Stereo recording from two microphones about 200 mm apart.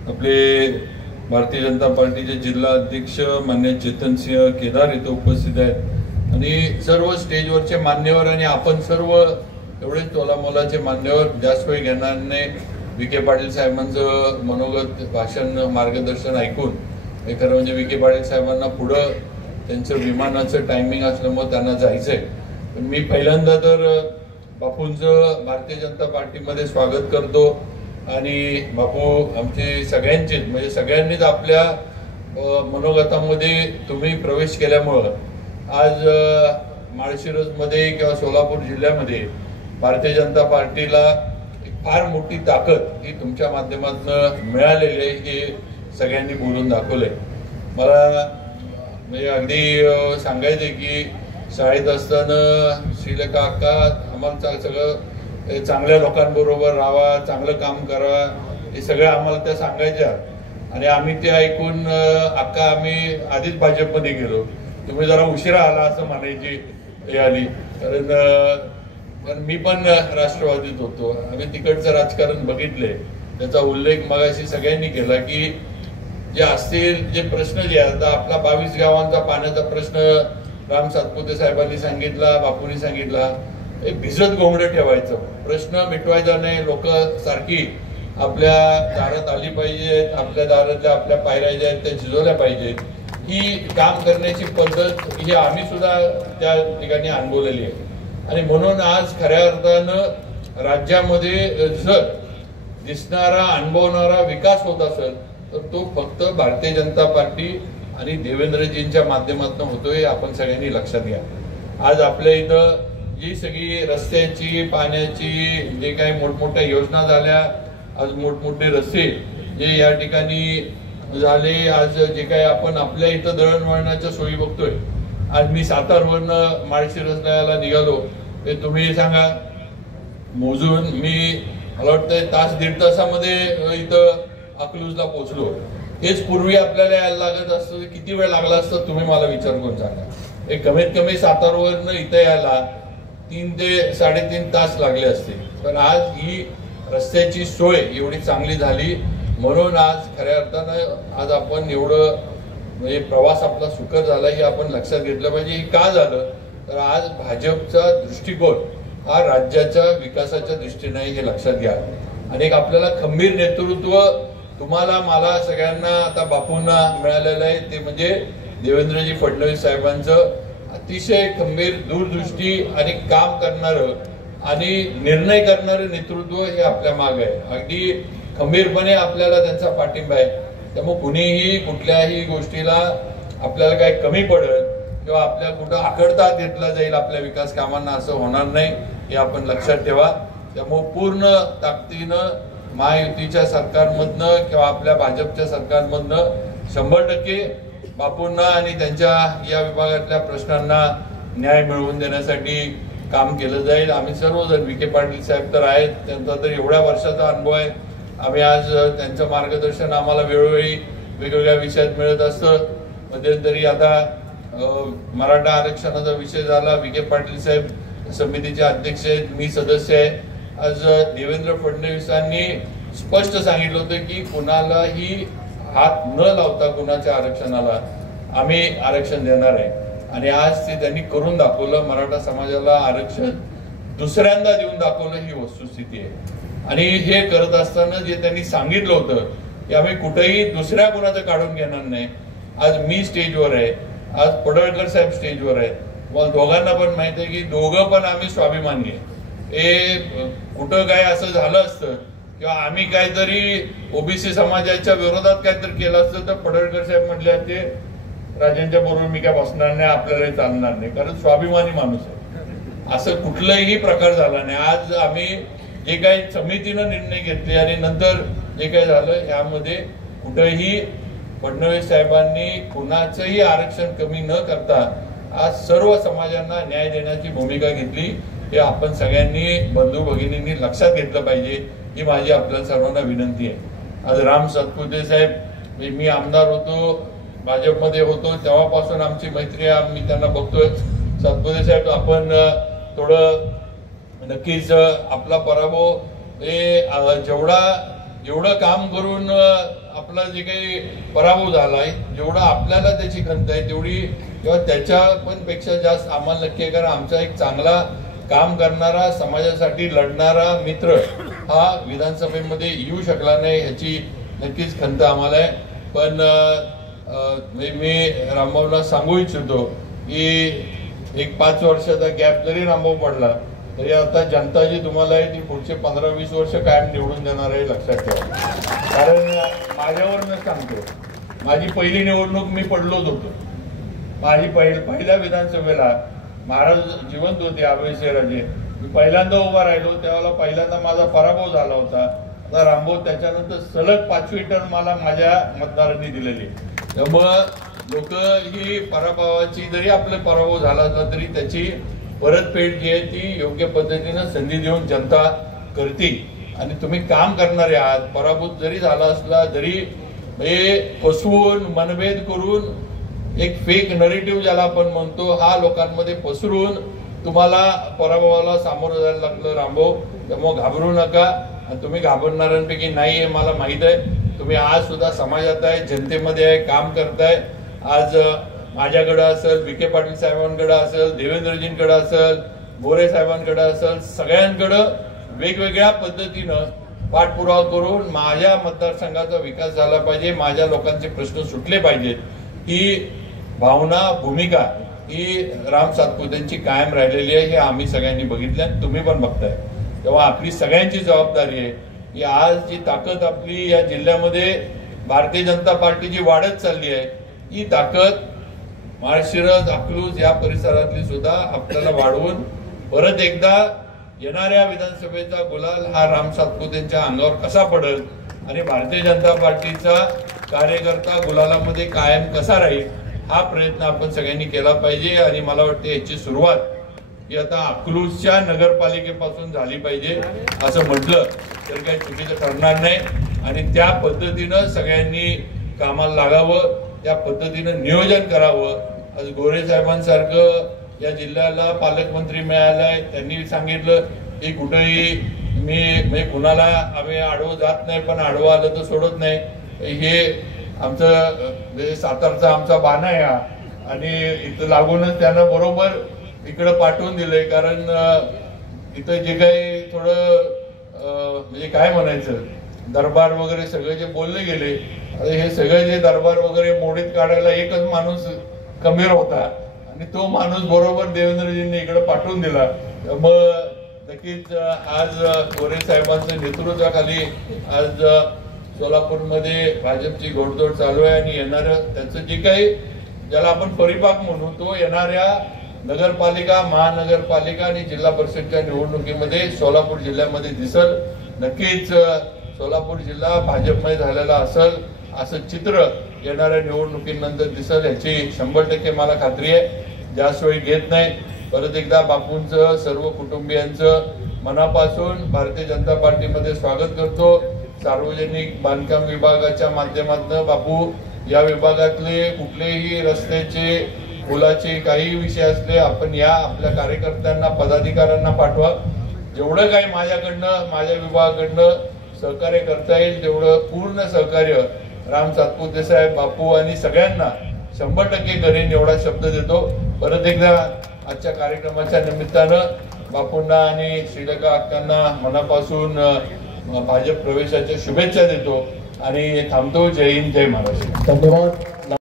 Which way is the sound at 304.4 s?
65° left (ahead or behind).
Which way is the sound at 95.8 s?
60° left (ahead or behind).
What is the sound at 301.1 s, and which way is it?
A man's voice, 60° left (ahead or behind).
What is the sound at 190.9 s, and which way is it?
A man's voice, 60° left (ahead or behind).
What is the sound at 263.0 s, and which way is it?
A man's voice, 60° left (ahead or behind).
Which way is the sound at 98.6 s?
55° left (ahead or behind).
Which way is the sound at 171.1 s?
55° left (ahead or behind).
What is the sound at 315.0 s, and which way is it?
A man's voice, 60° left (ahead or behind).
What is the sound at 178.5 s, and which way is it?
A man's voice, 60° left (ahead or behind).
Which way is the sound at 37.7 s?
65° left (ahead or behind).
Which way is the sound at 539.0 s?
60° left (ahead or behind).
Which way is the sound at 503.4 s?
65° left (ahead or behind).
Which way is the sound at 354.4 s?
65° left (ahead or behind).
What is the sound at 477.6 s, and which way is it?
A man's voice, 65° left (ahead or behind).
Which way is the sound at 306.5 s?
60° left (ahead or behind).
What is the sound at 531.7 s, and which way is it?
A man's voice, 60° left (ahead or behind).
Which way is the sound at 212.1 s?
60° left (ahead or behind).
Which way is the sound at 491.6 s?
60° left (ahead or behind).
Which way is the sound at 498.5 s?
65° left (ahead or behind).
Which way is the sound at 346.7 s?
60° left (ahead or behind).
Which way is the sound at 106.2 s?
65° left (ahead or behind).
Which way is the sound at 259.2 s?
60° left (ahead or behind).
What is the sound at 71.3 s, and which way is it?
Speech, 55° left (ahead or behind).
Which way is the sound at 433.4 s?
60° left (ahead or behind).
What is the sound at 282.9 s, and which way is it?
A man's voice, 60° left (ahead or behind).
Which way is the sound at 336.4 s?
55° left (ahead or behind).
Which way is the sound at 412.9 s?
65° left (ahead or behind).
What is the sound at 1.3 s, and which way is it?
A man's voice, 60° left (ahead or behind).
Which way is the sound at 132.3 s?
60° left (ahead or behind).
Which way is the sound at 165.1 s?
60° left (ahead or behind).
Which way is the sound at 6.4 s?
55° left (ahead or behind).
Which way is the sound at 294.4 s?
65° left (ahead or behind).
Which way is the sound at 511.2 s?
60° left (ahead or behind).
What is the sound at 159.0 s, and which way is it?
A man's voice, 55° left (ahead or behind).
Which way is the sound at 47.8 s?
55° left (ahead or behind).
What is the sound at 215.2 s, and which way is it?
A man's voice, 60° left (ahead or behind).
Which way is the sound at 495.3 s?
60° left (ahead or behind).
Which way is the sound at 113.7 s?
65° left (ahead or behind).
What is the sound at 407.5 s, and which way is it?
A man's voice, 55° left (ahead or behind).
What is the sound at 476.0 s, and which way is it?
Speech, 45° right (ahead or behind).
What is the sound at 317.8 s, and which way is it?
A man's voice, 60° left (ahead or behind).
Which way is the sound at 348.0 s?
60° left (ahead or behind).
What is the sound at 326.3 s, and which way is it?
A man's voice, 60° left (ahead or behind).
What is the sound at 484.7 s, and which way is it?
A man's voice, 60° left (ahead or behind).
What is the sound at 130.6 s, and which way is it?
A man's voice, 60° left (ahead or behind).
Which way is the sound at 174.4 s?
60° left (ahead or behind).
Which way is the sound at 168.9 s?
55° left (ahead or behind).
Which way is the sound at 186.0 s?
60° left (ahead or behind).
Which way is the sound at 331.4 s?
65° left (ahead or behind).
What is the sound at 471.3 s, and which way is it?
A man's voice, 60° left (ahead or behind).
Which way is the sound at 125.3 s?
65° left (ahead or behind).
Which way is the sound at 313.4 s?
60° left (ahead or behind).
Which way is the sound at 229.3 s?
60° left (ahead or behind).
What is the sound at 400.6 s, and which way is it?
A man's voice, 60° left (ahead or behind).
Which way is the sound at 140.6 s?
55° left (ahead or behind).